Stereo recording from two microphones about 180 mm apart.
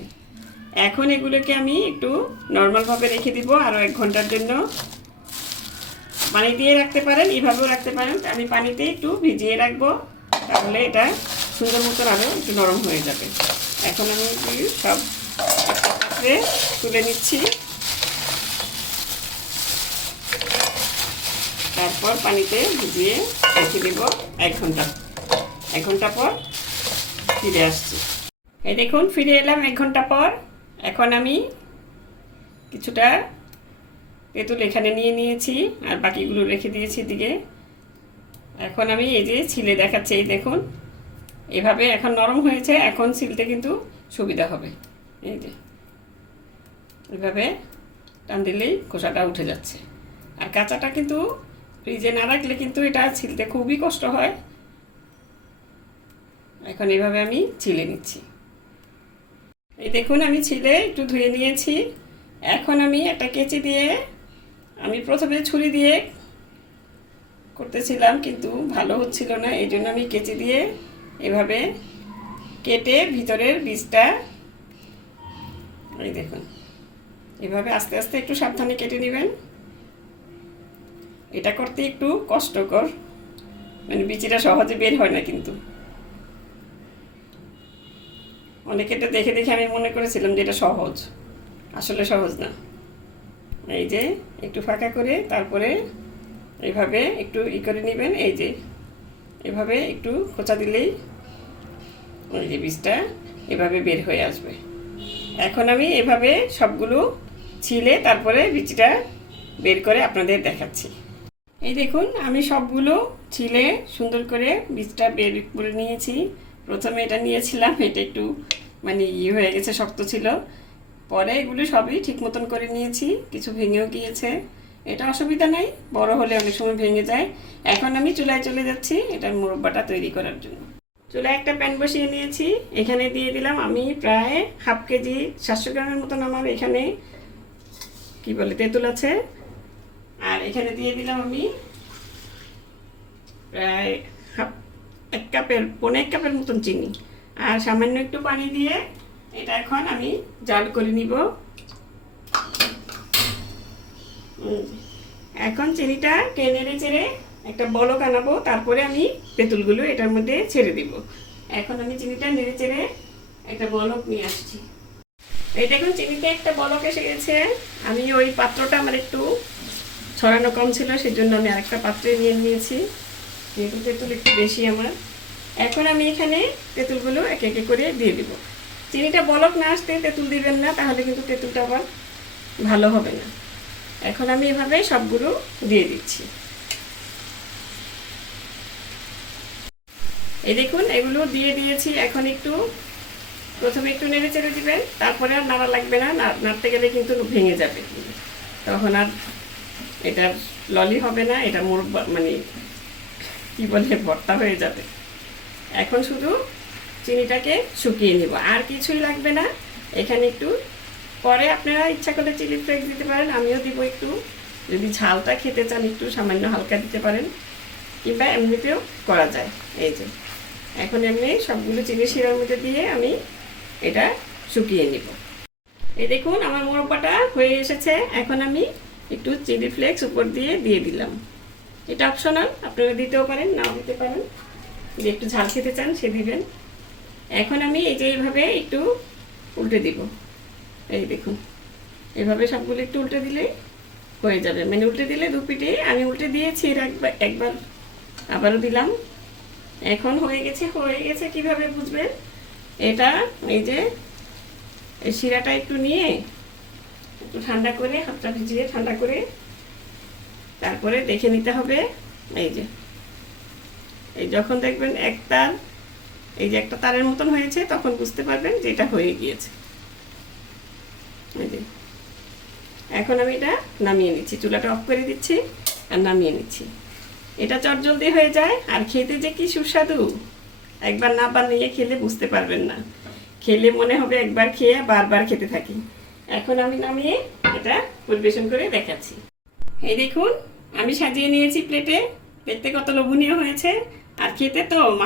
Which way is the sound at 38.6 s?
60° left (ahead or behind).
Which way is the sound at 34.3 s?
60° left (ahead or behind).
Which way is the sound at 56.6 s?
60° left (ahead or behind).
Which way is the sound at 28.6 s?
65° left (ahead or behind).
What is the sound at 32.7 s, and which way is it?
Speech, 60° left (ahead or behind).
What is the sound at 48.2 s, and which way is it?
A woman's voice, 60° left (ahead or behind).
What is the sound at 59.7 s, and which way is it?
A woman's voice, 55° left (ahead or behind).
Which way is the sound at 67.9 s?
50° left (ahead or behind).